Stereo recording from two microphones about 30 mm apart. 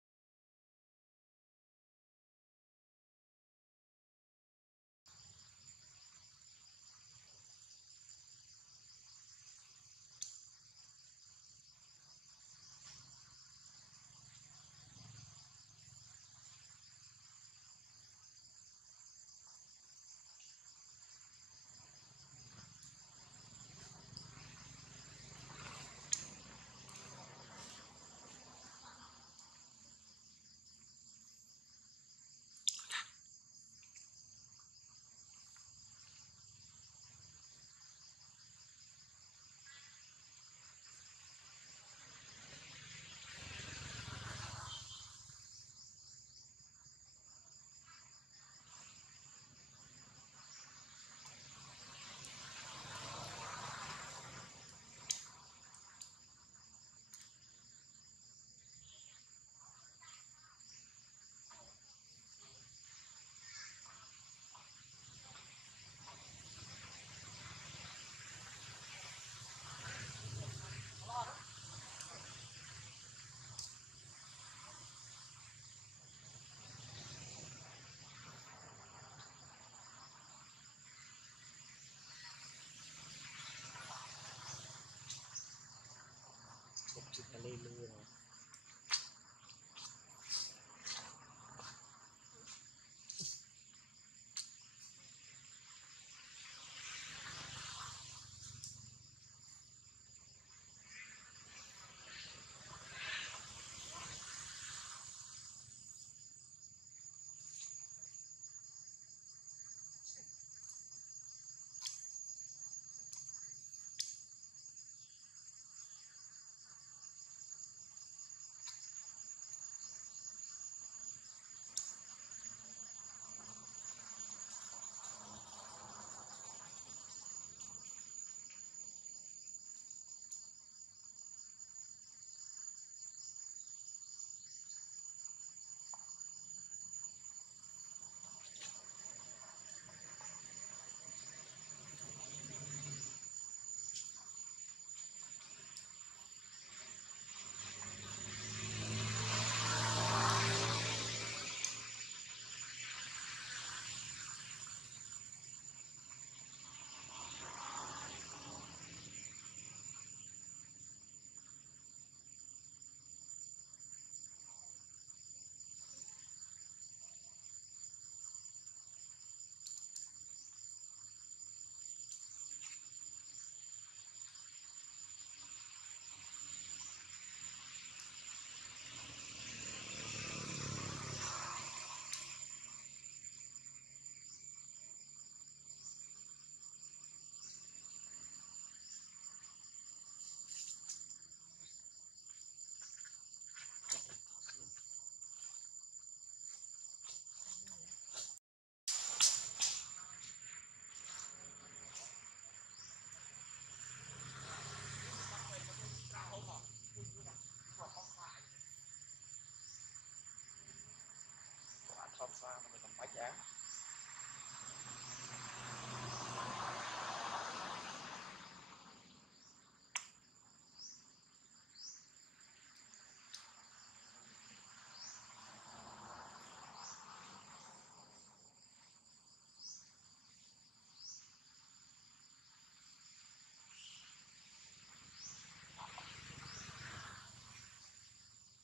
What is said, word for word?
Hallelujah. Xa mà mình còn bách giá.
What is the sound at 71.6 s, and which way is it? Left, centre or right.
Water, centre.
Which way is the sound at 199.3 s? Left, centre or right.
Centre.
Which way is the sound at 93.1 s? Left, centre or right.
Right.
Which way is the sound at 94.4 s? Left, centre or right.
Right.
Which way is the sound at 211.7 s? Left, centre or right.
Centre.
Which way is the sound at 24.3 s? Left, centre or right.
Centre.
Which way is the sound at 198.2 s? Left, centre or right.
Right.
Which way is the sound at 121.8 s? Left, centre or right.
Centre.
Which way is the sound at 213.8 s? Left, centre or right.
Centre.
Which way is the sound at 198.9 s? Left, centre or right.
Centre.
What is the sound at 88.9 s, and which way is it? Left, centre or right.
Cricket, right.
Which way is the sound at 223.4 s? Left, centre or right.
Centre.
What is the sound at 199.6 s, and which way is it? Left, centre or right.
Cricket, centre.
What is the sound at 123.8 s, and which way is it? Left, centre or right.
Music, centre.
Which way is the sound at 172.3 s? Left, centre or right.
Centre.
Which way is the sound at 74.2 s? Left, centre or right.
Centre.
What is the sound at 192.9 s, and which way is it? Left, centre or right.
Cricket, centre.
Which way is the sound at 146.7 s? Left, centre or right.
Centre.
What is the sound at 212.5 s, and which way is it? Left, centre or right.
Cricket, centre.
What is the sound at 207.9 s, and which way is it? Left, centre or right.
Radio, centre.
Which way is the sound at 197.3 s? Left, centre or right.
Right.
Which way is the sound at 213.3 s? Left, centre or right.
Centre.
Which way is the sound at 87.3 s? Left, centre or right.
Right.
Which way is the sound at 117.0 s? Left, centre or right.
Centre.